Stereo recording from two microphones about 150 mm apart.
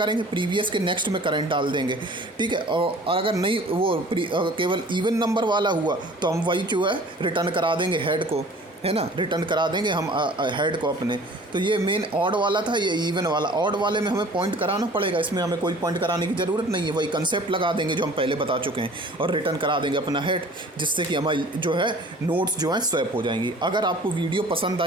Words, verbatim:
करेंगे प्रीवियस के नेक्स्ट में करंट डाल देंगे, ठीक है। और अगर नहीं वो केवल इवन नंबर वाला हुआ तो हम वही जो है रिटर्न करा देंगे हेड को, है ना, रिटर्न करा देंगे हम हेड को अपने। तो ये मेन ऑड वाला था, ये इवन वाला। ऑड वाले में हमें पॉइंट कराना पड़ेगा, इसमें हमें कोई पॉइंट कराने की ज़रूरत नहीं है, वही कंसेप्ट लगा देंगे जो हम पहले बता चुके हैं और रिटर्न करा देंगे अपना हेड, जिससे कि हमारी जो है नोट्स जो हैं स्वैप हो जाएंगी। अगर आपको वीडियो पसंद आई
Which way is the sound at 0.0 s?
35° right (ahead or behind).